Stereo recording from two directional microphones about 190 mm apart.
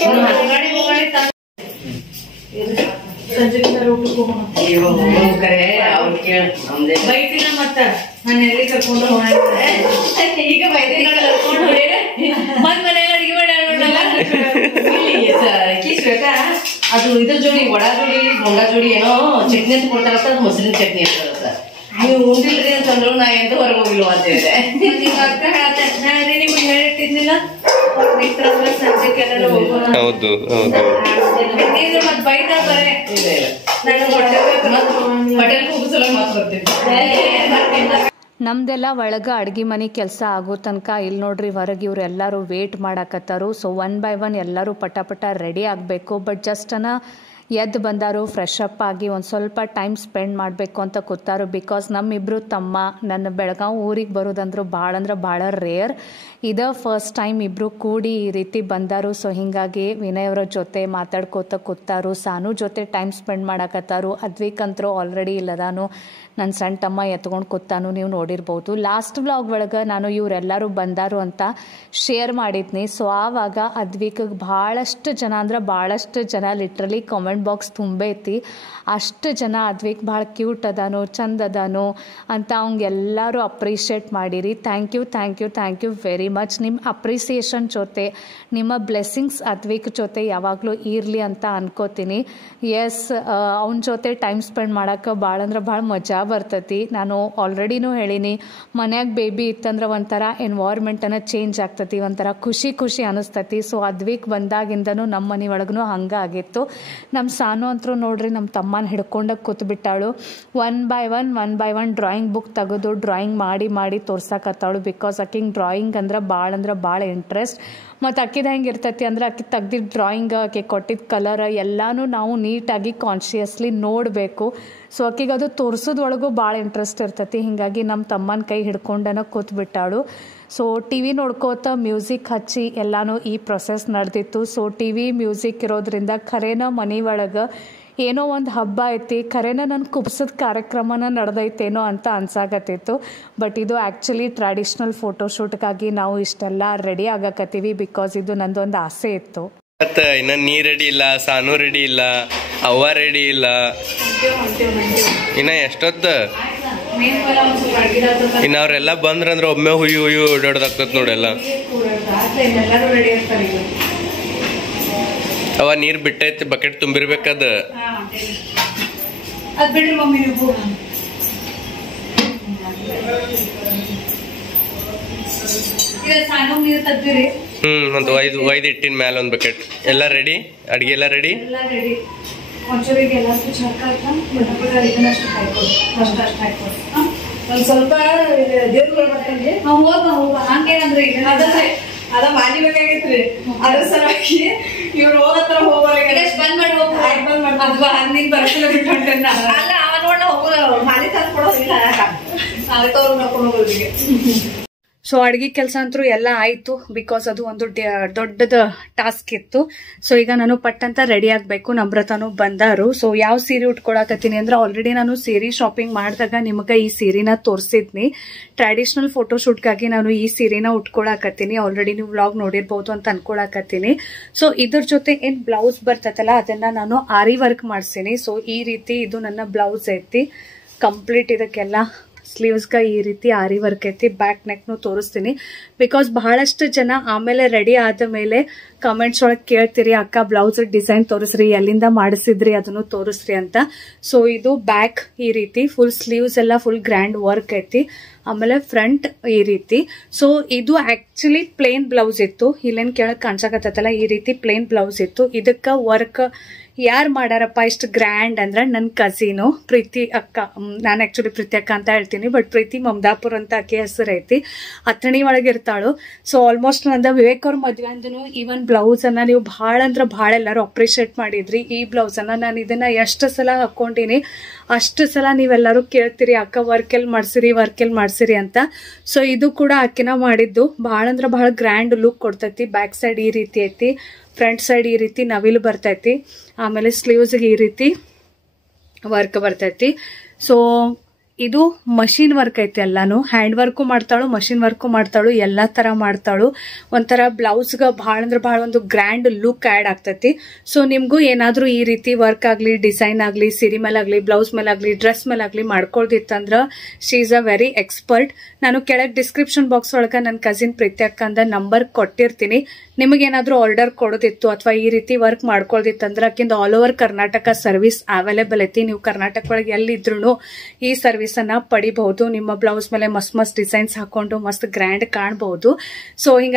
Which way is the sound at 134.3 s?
20° left (ahead or behind).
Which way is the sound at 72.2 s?
20° left (ahead or behind).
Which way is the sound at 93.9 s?
15° left (ahead or behind).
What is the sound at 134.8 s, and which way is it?
A woman's voice, 45° left (ahead or behind).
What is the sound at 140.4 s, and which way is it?
Speech, 35° left (ahead or behind).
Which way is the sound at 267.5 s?
25° right (ahead or behind).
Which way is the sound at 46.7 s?
20° left (ahead or behind).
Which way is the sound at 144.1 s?
35° left (ahead or behind).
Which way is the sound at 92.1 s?
55° left (ahead or behind).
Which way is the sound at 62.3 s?
20° left (ahead or behind).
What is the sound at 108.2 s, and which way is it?
A woman's voice, 45° left (ahead or behind).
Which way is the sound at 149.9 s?
5° right (ahead or behind).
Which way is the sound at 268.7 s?
5° right (ahead or behind).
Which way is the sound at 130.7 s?
40° left (ahead or behind).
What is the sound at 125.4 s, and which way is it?
Speech, 15° left (ahead or behind).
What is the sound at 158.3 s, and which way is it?
A man's voice, 5° right (ahead or behind).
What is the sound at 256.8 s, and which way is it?
Speech, centre (ahead or behind).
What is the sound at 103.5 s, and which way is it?
A woman's voice, 15° left (ahead or behind).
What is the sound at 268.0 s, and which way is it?
A woman's voice, 35° right (ahead or behind).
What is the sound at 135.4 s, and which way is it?
A woman's voice, 35° left (ahead or behind).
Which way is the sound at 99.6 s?
20° left (ahead or behind).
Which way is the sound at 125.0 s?
40° left (ahead or behind).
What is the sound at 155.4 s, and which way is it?
A man's voice, 5° right (ahead or behind).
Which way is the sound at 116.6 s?
40° left (ahead or behind).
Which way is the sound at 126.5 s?
35° left (ahead or behind).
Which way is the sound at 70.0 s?
25° left (ahead or behind).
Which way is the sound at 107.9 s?
30° left (ahead or behind).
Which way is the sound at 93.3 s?
20° left (ahead or behind).